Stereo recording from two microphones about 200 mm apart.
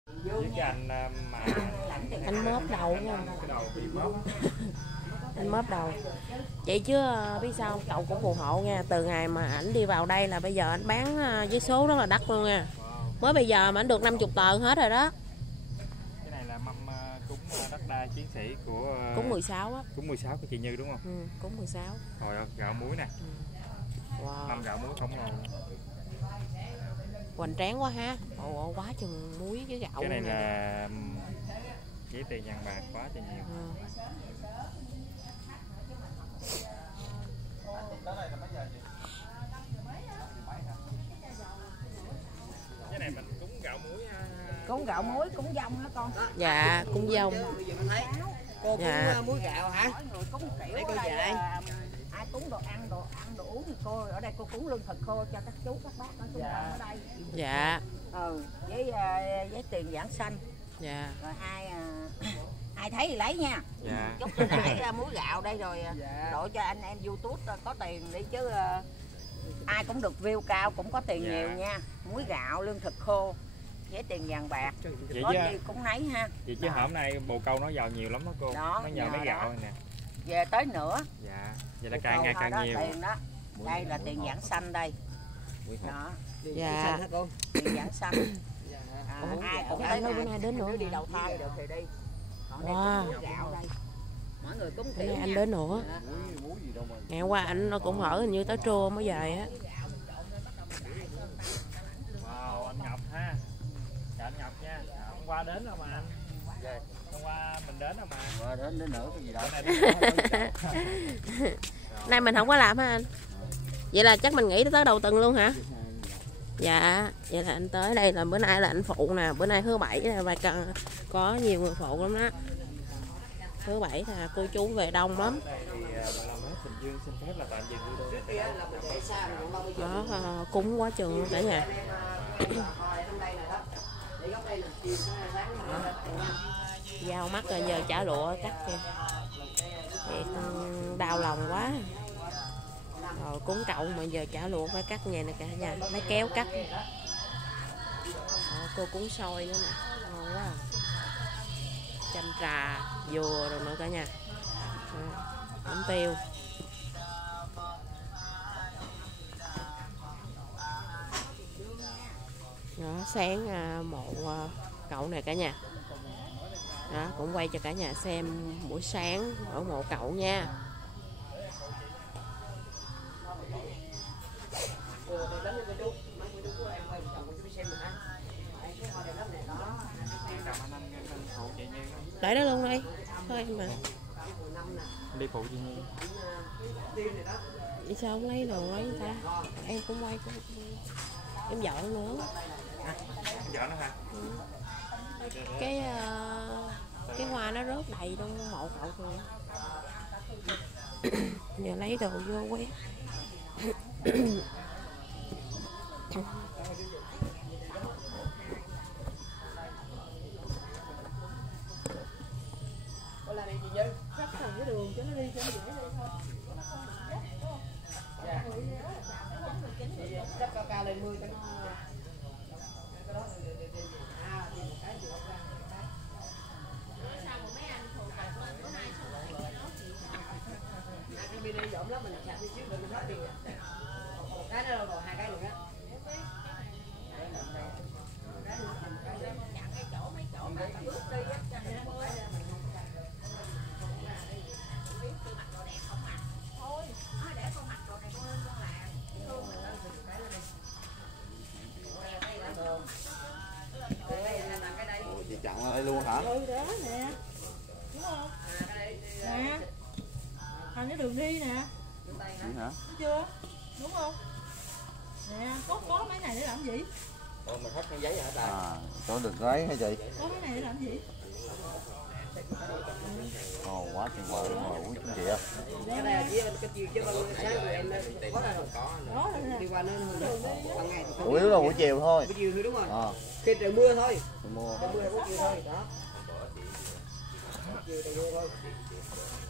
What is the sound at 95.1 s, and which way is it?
Speech, 15° right (ahead or behind).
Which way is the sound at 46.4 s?
15° right (ahead or behind).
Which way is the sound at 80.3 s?
5° right (ahead or behind).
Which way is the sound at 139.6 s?
10° left (ahead or behind).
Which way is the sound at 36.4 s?
15° right (ahead or behind).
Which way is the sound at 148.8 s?
Centre (ahead or behind).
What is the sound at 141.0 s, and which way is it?
Speech, 15° left (ahead or behind).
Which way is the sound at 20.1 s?
50° left (ahead or behind).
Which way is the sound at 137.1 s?
Centre (ahead or behind).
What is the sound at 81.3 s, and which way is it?
Speech, 55° right (ahead or behind).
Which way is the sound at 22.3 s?
50° left (ahead or behind).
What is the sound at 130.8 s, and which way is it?
Speech, 20° left (ahead or behind).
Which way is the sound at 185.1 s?
25° right (ahead or behind).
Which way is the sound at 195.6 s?
Centre (ahead or behind).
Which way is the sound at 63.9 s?
60° right (ahead or behind).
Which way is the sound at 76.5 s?
50° right (ahead or behind).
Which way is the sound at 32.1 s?
45° left (ahead or behind).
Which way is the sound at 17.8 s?
45° left (ahead or behind).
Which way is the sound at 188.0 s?
40° right (ahead or behind).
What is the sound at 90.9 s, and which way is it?
Speech, 25° left (ahead or behind).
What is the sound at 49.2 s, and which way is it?
Speech, 40° right (ahead or behind).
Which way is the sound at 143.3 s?
5° left (ahead or behind).